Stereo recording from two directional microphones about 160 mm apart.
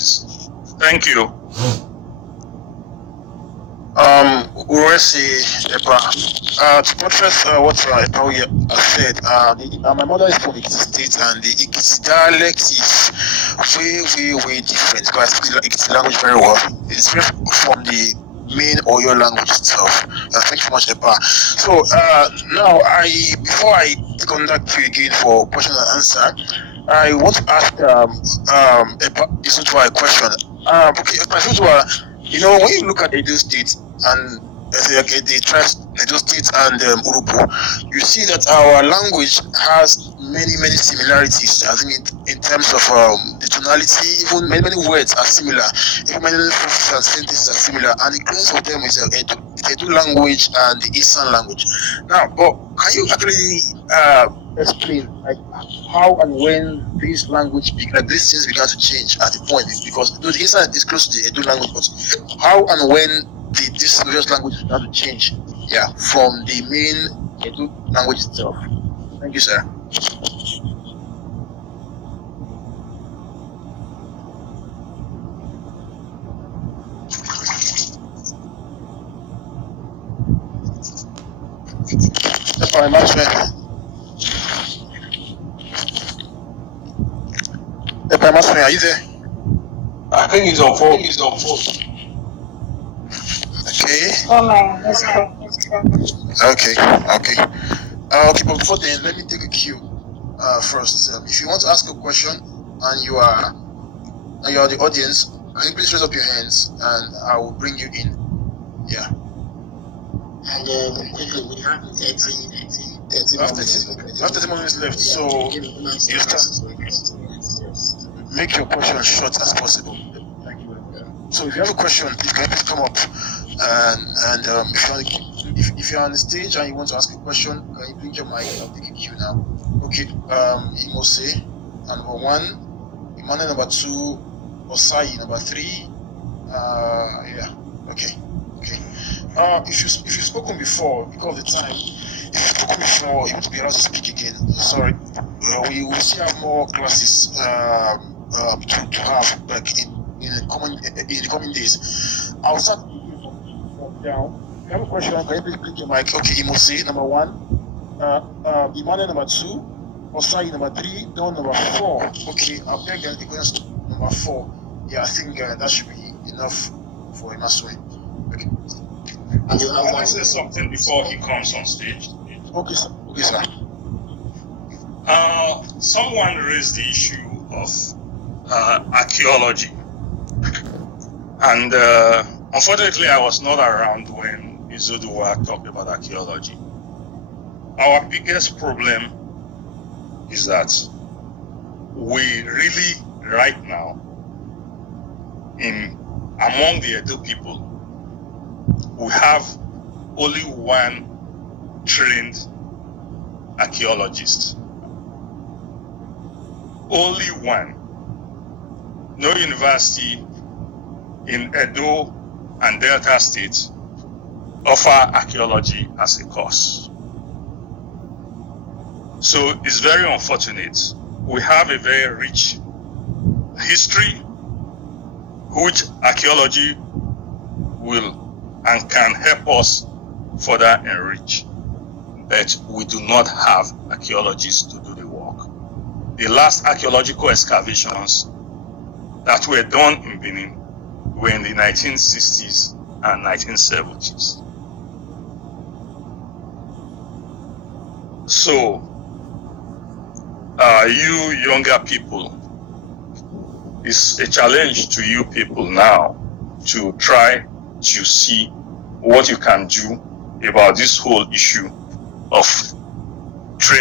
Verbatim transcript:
Thank you. Um, Uresi Epa. Uh, to buttress uh, what uh, Epa said, uh, the, uh, my mother is from Ekiti State, and the Ekiti dialect is way, way, way different. Because I speak Ekiti language very well. It's very from the main Oyo language itself. Uh, thank you so much, Epa. So uh, now, I before I contact you again for question and answer, I want to ask um um Epa a question. Uh, okay, Epa, you know, when you look at Edo State and uh, okay, the trust Edo State and um, Urupu, you see that our language has many, many similarities. I think in, in terms of um, the tonality, even many, many words are similar. Even many sentences are similar, and the greatest of them is the uh, Edo language and the Eastern language. Now, but can you actually uh, explain like how and when this language, like these things began to change at the point? Because the Eastern is close to the Edo language, but how and when did this various language began to change? Yeah, from the main Edo language itself. Thank you, sir. That's very much, man. Are you there? I think he's on phone. He's on phone. Okay. Oh man, let's go. Let's go. Okay. Okay. Uh, okay, but before then, let me take a cue uh, first. Um, if you want to ask a question and you are and you are the audience, can you please raise up your hands and I will bring you in. Yeah. And then uh, we have thirty, thirty, thirty minutes left, so you start. Make your question short as possible. Thank you. So if you have a question, please can you please come up and and um, if, you if, if you're on the stage and you want to ask a question, can you blink your mic? I'll take a cue now. Okay. Um, Imose, number one. Imane, number two. Osai, number three. Uh, yeah. Okay. Okay. Uh, if you if you've spoken before, because of the time, if you've spoken before, you want to be allowed to speak again. Sorry. Uh, we will still have more classes. Um, Um, to, to have like in in the coming in the coming days. I'll start from down. If you have a question, can you please click your mic? Okay, Imose number one, uh, uh, Imane number two, Osai number three, Don number four. Okay, I'll beg the question number four. Yeah, I think uh, that should be enough for Imasue. Okay. And you have to say something before he comes on stage. Okay, sir. Okay, sir. Uh, someone raised the issue of Uh, archaeology, and uh, unfortunately I was not around when Izuduwa talked about archaeology. Our biggest problem is that we really right now in among the Edo people we have only one trained archaeologist, only one. No university in Edo and Delta states offer archaeology as a course. So it's very unfortunate. We have a very rich history which archaeology will and can help us further enrich, but we do not have archaeologists to do the work. The last archaeological excavations that were done in Benin were in the nineteen sixties and nineteen seventies. So, uh, you younger people, it's a challenge to you people now to try to see what you can do about this whole issue of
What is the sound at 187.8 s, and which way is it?
A man's voice, 60° left (ahead or behind).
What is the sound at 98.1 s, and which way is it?
A man's voice, 75° left (ahead or behind).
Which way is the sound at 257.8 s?
80° left.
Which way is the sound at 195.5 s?
60° left (ahead or behind).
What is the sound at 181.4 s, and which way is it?
A man's voice, 75° left (ahead or behind).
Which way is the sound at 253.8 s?
80° left.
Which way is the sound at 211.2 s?
60° left (ahead or behind).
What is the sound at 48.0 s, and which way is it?
Speech, 65° left (ahead or behind).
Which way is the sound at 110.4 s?
60° left (ahead or behind).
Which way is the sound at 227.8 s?
70° left (ahead or behind).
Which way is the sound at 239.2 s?
70° left (ahead or behind).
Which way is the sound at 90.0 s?
75° left (ahead or behind).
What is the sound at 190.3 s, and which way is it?
A man's voice, 60° left (ahead or behind).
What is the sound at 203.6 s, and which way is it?
A man's voice, 60° left (ahead or behind).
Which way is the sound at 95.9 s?
65° left (ahead or behind).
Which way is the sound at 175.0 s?
55° left (ahead or behind).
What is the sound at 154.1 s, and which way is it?
A man's voice, 55° left (ahead or behind).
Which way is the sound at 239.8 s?
70° left (ahead or behind).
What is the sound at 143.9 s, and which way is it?
Speech, 50° left (ahead or behind).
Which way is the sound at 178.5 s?
85° left.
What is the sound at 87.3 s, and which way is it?
Chewing, 70° left (ahead or behind).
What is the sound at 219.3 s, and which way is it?
A man's voice, 70° left (ahead or behind).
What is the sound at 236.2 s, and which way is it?
A man's voice, 75° left (ahead or behind).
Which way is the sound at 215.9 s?
70° left (ahead or behind).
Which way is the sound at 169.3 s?
55° left (ahead or behind).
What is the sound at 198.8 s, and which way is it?
A man's voice, 60° left (ahead or behind).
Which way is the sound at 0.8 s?
85° left.